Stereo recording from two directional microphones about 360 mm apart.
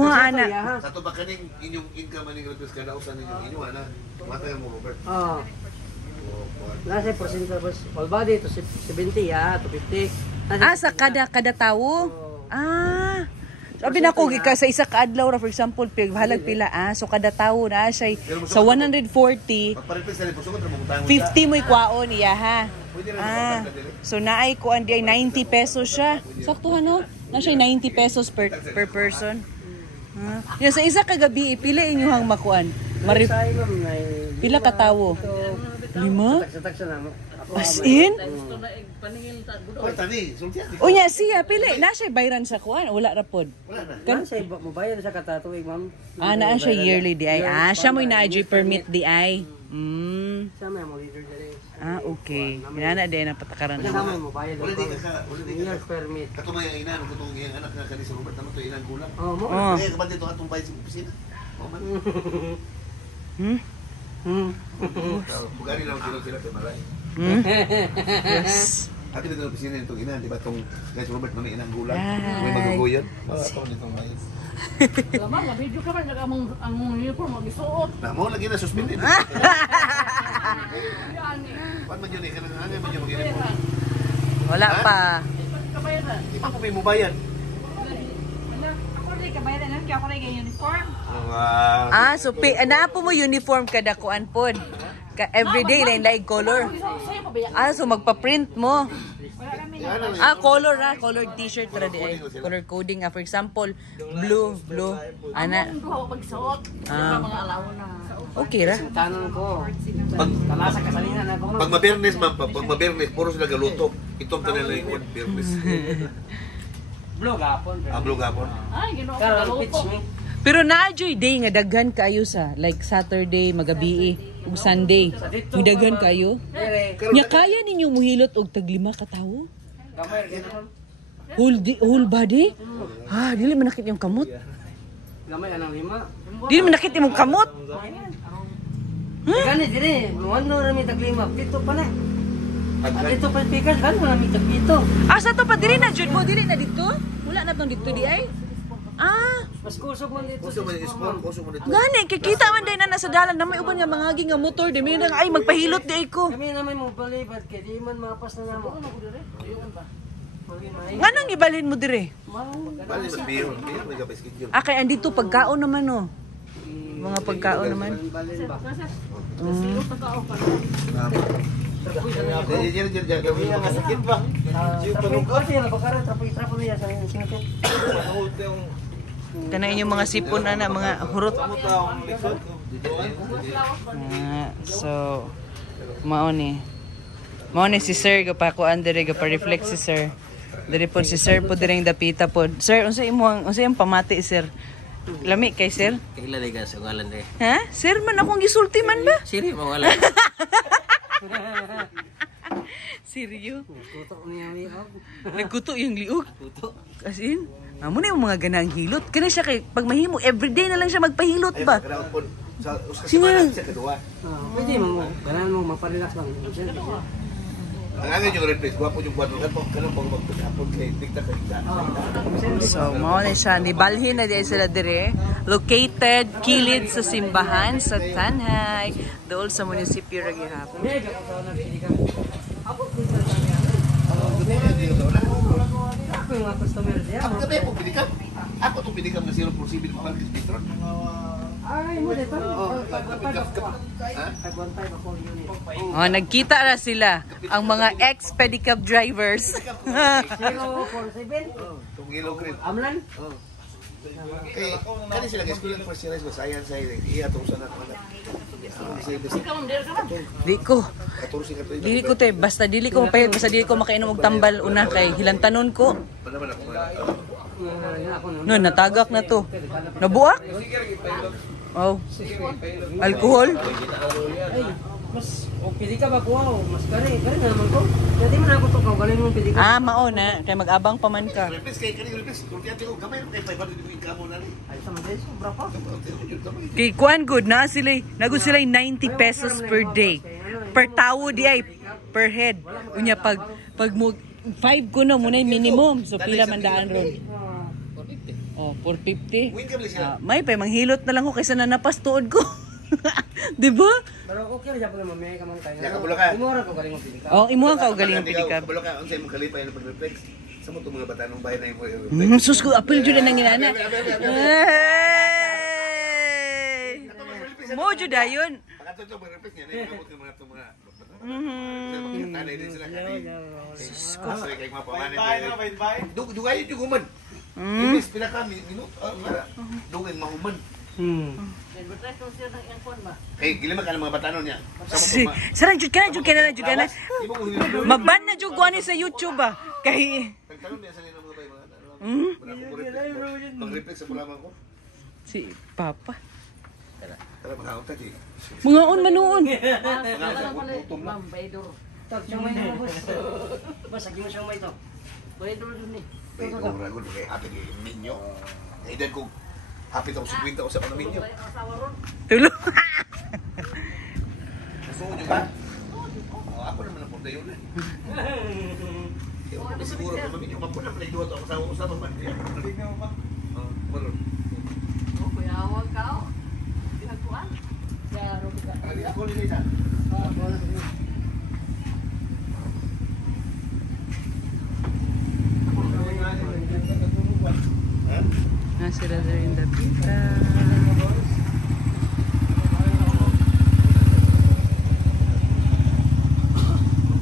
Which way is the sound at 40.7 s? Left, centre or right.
Centre.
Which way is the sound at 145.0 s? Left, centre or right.
Centre.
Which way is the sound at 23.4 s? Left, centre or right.
Centre.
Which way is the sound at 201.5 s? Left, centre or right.
Centre.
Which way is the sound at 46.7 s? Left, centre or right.
Centre.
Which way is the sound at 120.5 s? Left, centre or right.
Centre.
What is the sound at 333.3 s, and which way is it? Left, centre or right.
A man's voice, centre.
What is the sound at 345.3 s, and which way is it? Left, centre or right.
Speech, centre.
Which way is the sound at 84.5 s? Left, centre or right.
Centre.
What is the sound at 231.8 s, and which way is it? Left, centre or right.
Speech, centre.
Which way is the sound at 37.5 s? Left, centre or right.
Centre.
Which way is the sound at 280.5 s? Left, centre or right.
Centre.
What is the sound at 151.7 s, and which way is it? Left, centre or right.
A woman's voice, centre.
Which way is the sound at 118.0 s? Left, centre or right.
Centre.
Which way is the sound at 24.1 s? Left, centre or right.
Centre.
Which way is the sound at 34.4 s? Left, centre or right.
Centre.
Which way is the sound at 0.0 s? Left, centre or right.
Centre.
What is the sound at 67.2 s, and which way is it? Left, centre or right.
Speech, centre.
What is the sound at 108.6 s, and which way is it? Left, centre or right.
A woman's voice, centre.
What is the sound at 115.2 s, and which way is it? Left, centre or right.
A woman's voice, centre.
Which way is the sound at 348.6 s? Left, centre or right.
Centre.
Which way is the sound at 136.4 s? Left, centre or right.
Centre.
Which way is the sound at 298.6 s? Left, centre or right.
Centre.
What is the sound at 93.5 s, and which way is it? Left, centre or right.
A woman's voice, centre.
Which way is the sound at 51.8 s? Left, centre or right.
Centre.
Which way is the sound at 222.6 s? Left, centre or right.
Centre.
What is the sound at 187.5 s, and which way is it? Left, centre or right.
A woman's voice, centre.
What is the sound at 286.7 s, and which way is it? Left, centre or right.
Speech, centre.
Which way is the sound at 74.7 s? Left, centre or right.
Centre.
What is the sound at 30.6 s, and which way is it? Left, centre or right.
Speech, centre.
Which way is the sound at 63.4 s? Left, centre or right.
Centre.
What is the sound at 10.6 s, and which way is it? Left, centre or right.
Speech, centre.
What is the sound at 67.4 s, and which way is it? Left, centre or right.
Snicker, right.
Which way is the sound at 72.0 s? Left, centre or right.
Centre.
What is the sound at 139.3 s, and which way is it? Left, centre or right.
Speech, centre.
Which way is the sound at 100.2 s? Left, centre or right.
Centre.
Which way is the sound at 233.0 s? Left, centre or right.
Centre.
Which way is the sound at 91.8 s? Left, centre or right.
Centre.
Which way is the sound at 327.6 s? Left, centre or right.
Centre.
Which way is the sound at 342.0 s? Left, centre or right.
Centre.